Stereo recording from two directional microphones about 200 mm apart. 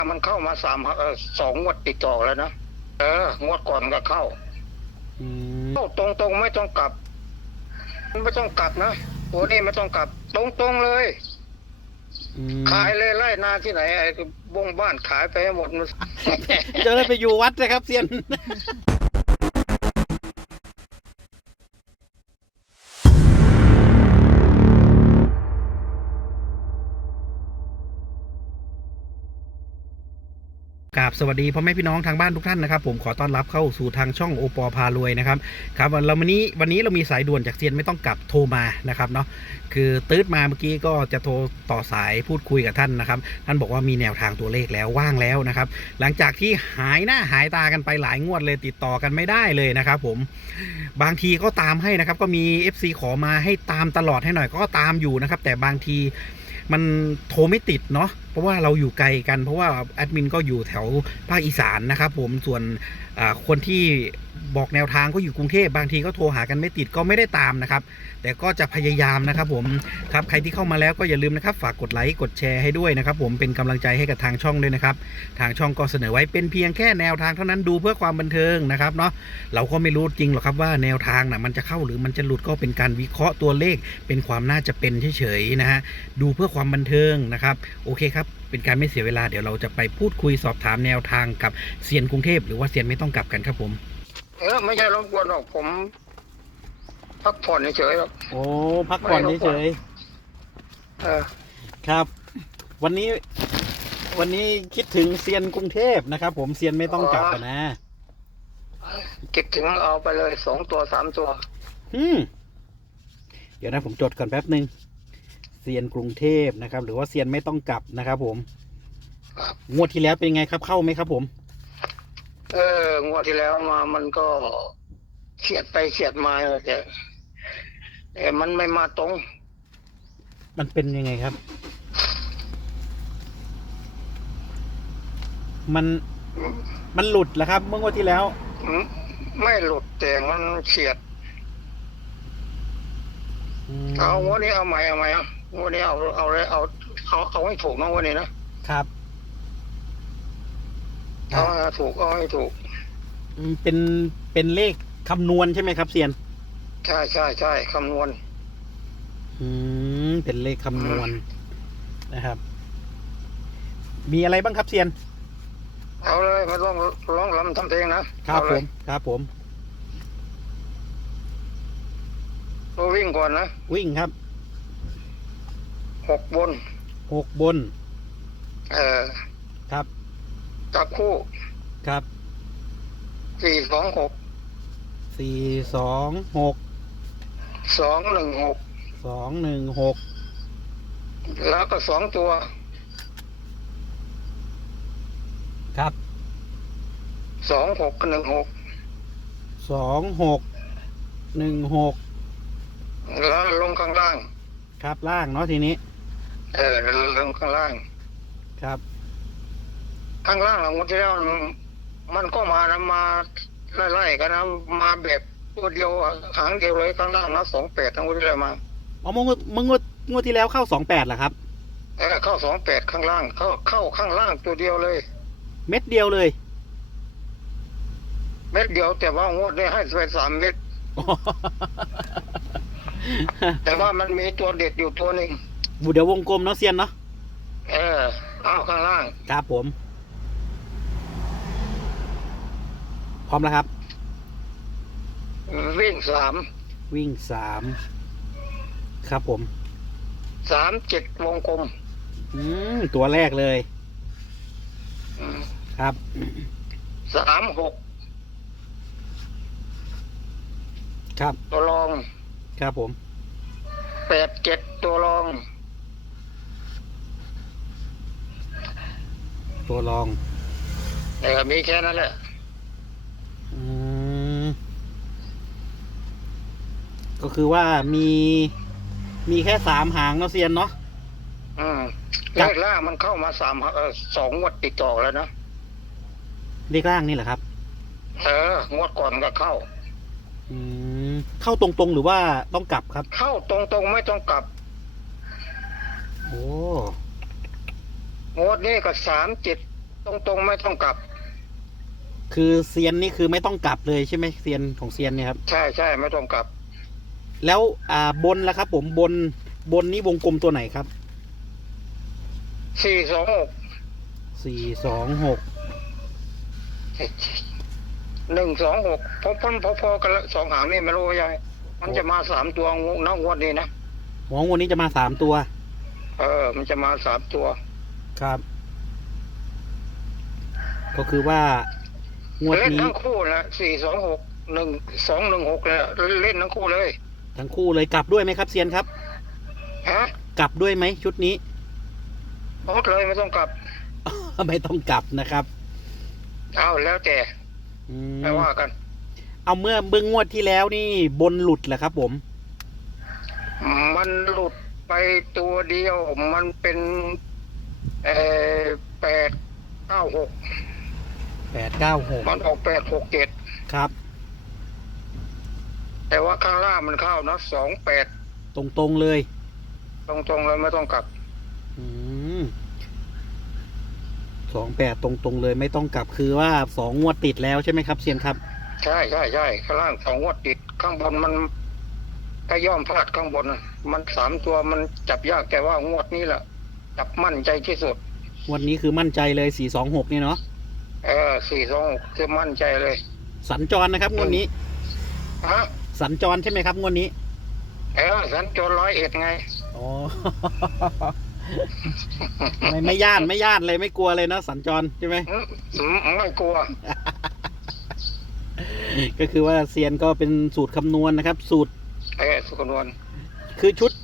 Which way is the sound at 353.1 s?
40° left (ahead or behind).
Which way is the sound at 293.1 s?
40° left (ahead or behind).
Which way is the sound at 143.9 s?
40° left (ahead or behind).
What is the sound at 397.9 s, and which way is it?
Speech, 35° left (ahead or behind).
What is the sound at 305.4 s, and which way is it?
Speech, 40° left (ahead or behind).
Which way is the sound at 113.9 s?
10° left (ahead or behind).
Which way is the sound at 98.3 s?
Centre (ahead or behind).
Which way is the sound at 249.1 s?
5° left (ahead or behind).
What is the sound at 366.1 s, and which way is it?
Speech, 40° left (ahead or behind).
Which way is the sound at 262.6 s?
10° left (ahead or behind).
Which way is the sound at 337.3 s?
5° left (ahead or behind).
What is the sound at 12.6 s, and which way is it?
A man's voice, 35° left (ahead or behind).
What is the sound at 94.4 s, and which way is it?
Speech, 35° left (ahead or behind).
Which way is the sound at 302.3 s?
Centre (ahead or behind).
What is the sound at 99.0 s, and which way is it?
Speech, 35° left (ahead or behind).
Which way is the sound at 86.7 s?
10° right (ahead or behind).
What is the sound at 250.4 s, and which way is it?
Speech, 40° left (ahead or behind).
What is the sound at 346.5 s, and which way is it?
Speech, 35° left (ahead or behind).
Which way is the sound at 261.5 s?
40° left (ahead or behind).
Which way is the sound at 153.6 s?
10° left (ahead or behind).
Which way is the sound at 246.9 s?
5° left (ahead or behind).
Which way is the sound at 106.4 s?
Centre (ahead or behind).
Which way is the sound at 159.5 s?
5° left (ahead or behind).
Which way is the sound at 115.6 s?
5° left (ahead or behind).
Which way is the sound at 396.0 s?
5° left (ahead or behind).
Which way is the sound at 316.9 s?
40° left (ahead or behind).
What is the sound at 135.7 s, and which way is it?
Speech, 10° left (ahead or behind).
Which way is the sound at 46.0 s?
10° right (ahead or behind).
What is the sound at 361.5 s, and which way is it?
Speech, 10° left (ahead or behind).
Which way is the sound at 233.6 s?
35° left (ahead or behind).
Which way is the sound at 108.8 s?
40° left (ahead or behind).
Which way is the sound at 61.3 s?
10° right (ahead or behind).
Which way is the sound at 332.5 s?
35° left (ahead or behind).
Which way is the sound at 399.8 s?
5° left (ahead or behind).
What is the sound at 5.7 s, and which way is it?
A man's voice, 40° left (ahead or behind).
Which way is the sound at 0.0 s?
40° left (ahead or behind).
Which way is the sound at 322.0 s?
40° left (ahead or behind).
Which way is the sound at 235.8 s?
5° left (ahead or behind).